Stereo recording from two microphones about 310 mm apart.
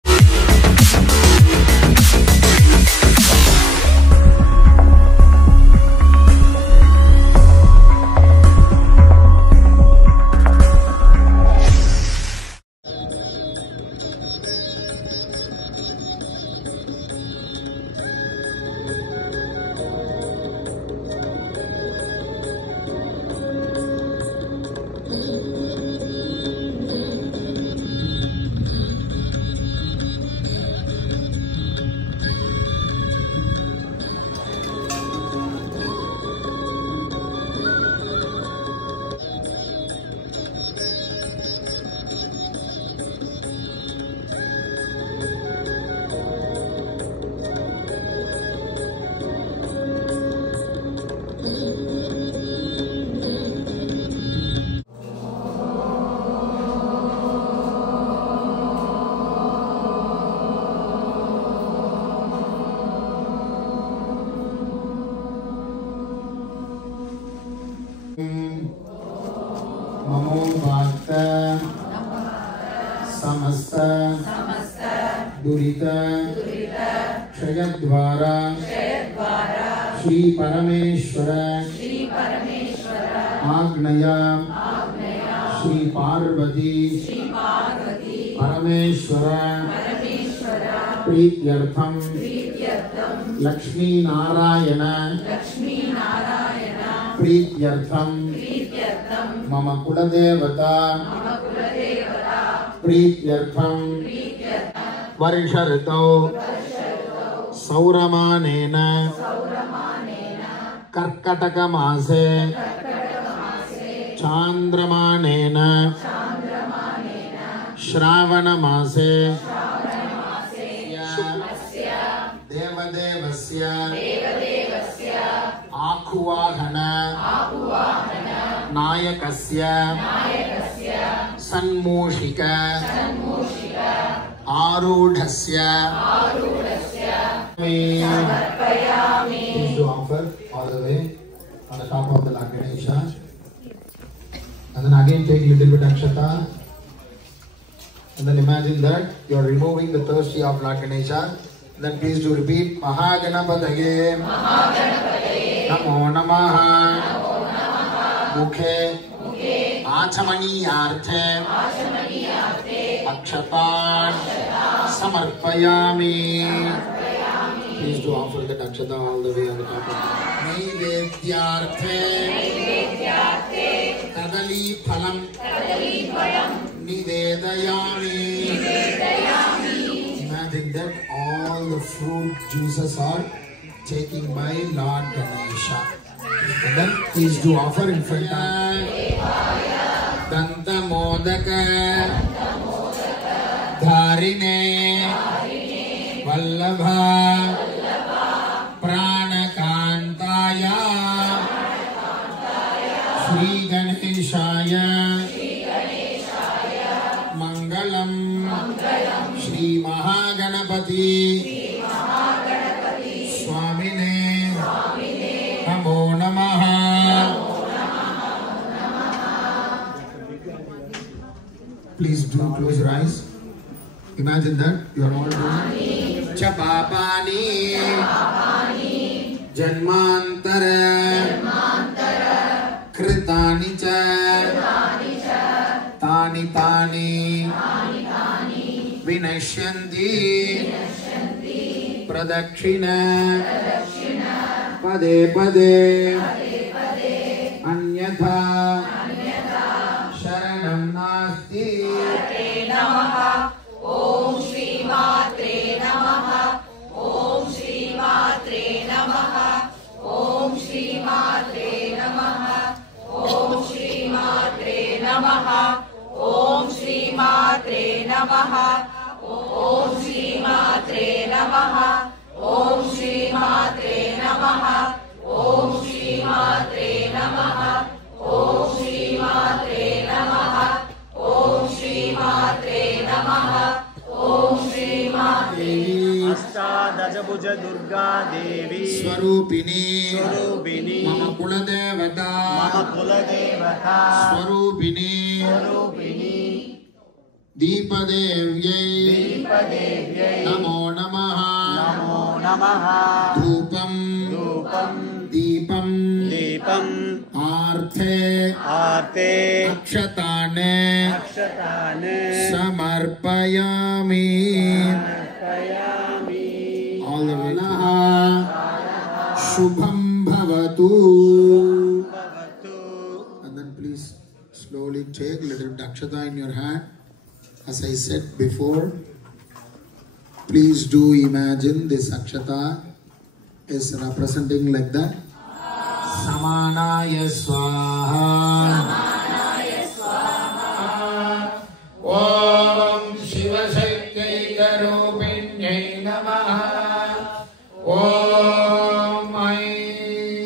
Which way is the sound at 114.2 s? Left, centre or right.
Centre.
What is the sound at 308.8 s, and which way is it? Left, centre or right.
Mantra, right.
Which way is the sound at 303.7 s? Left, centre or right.
Right.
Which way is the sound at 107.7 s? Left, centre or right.
Left.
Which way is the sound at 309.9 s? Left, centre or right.
Centre.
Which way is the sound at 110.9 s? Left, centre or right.
Centre.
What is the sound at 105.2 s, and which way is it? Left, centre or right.
Mantra, centre.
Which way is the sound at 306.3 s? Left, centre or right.
Centre.